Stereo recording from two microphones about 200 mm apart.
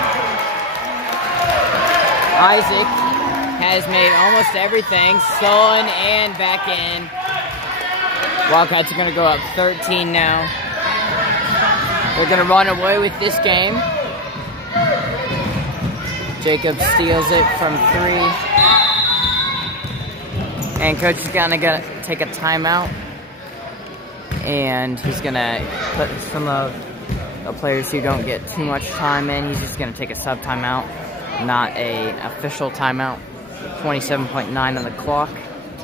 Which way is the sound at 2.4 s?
20° left (ahead or behind).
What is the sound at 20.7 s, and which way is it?
Speech, 10° right (ahead or behind).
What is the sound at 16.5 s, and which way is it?
Speech, 20° right (ahead or behind).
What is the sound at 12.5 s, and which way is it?
Speech, 5° left (ahead or behind).